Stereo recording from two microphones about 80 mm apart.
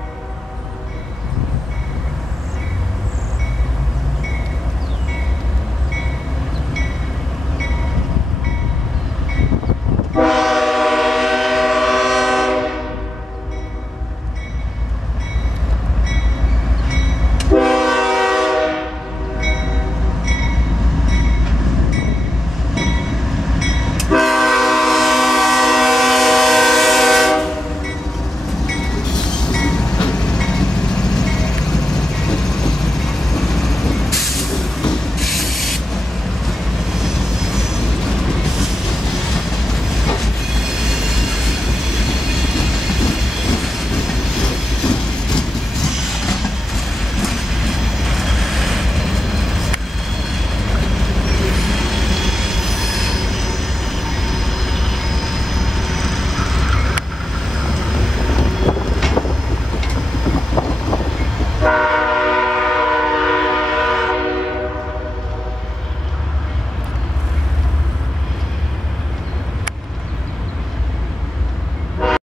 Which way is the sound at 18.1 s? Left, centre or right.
Centre.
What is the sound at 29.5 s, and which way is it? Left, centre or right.
Train, centre.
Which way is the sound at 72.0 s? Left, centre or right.
Centre.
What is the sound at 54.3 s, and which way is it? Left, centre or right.
Vehicle, centre.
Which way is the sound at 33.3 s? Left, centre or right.
Centre.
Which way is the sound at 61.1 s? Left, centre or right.
Centre.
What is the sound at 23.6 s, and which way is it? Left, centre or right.
Train, centre.